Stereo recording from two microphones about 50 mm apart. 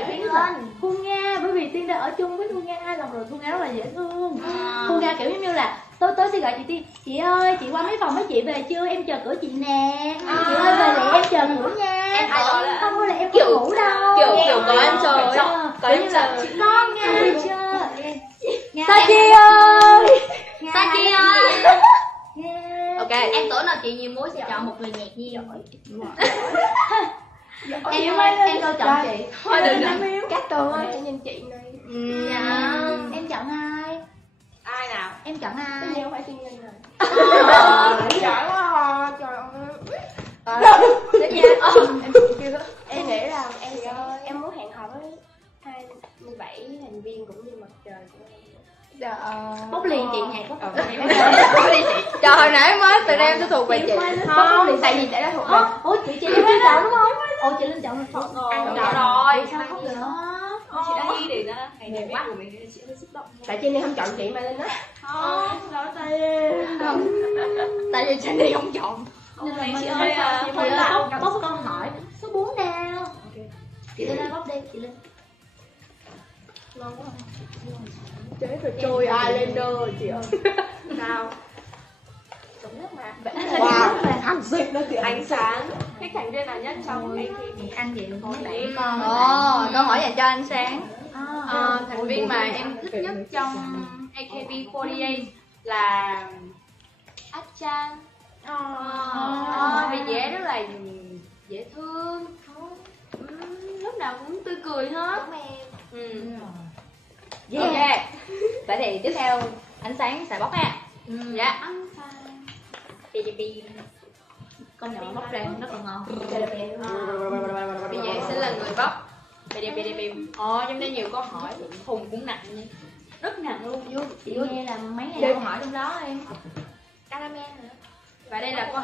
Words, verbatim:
Thu Nga, bởi vì Tiên đã ở chung với Thu Nga hai lần rồi, Thu Nga rất là dễ thương. à. Thu Nga kiểu giống như là tôi tôi sẽ gọi chị Tiên, chị ơi chị qua mấy phòng với chị về chưa, em chờ cửa chị nè. à. Chị ơi về lại em chờ cửa nha. Em có không thôi là em kiểu ngủ đâu, kiểu kiểu có em chờ, có em chờ chị con nha. Sa Chi ơi, Sa Chi ơi. Ok, em tưởng là chị Nhiều Muối sẽ chọn một người nhạc nhiên. Em ơi, em đâu chọn chị. Thôi đừng đừng. Cát Tường ơi, chị nhìn chị này. Dạ. Em chọn ai? Ai nào? Em chọn ai? Tất nhiên không phải Tiên Nhân rồi. Giỏi quá. Trời ơi. Để nha. Em nghĩ là em sẽ em muốn hẹn hò với hai mươi bảy thành viên cũng như mặt trời của em. Dạ. Bốc liền chị nhạc có phần em. Bốc liền chị. Trời hồi nãy mới từ em sẽ thuộc về chị. Không, tại vì để đã thuộc về. Ủa chị chị Linh chọn đúng không? Ủa chị Linh chọn rồi. Ăn chọn rồi. Sao không được? Chị đã ghi để ra ngày đẹp quá của mình, chị hơi xúc động. Tại Jenny không chọn chị Mai Linh á. Không, lỗi tại không. Tại vì Jenny không chọn. Nên là chị ơi, chị ơi bốc con hỏi số bốn nào. Chị Linh ơi bốc đi, chị Linh. Ngon quá. Chế rồi trôi Islander chị ơi. Sao? Đúng nhất mà. Wow, ánh dịch nó từ ánh sáng. Cái thành viên nào nhất trong cái khi anh chị con bạn con. Ồ, câu hỏi dành cho anh Sáng. À, thành viên mà em thích nhất trong a ca bê bốn mươi tám là A-chan. À, vì chị ấy rất là dễ thương, lúc nào cũng tươi cười hết. Đúng em. Ừ. Yeah. Ok. Vậy thì tiếp theo Ánh Sáng sẽ bóc ha. Ừ. Dạ. Ánh Sáng. Pi pi pi. Con nhỏ bóc ra rất là ngon. Bây giờ sẽ là người bóc. Pi pi pi pi. Ồ, trong đây nhiều câu hỏi. Hùng cũng nặng nha. Rất nặng luôn. Chị nghe là mấy ngày câu hỏi trong đó em. Caramel hả? Và đây là câu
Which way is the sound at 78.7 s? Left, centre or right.
Centre.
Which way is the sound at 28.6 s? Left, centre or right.
Left.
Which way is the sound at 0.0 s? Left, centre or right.
Centre.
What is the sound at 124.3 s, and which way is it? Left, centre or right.
Speech, left.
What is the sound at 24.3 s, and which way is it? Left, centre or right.
A woman's voice, centre.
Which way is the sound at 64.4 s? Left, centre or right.
Left.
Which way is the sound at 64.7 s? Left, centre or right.
Centre.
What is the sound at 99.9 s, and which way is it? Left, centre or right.
A woman's voice, left.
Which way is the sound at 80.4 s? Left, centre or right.
Left.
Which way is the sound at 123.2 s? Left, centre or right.
Left.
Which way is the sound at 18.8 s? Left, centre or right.
Left.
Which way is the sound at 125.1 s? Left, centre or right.
Centre.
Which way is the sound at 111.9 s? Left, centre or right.
Centre.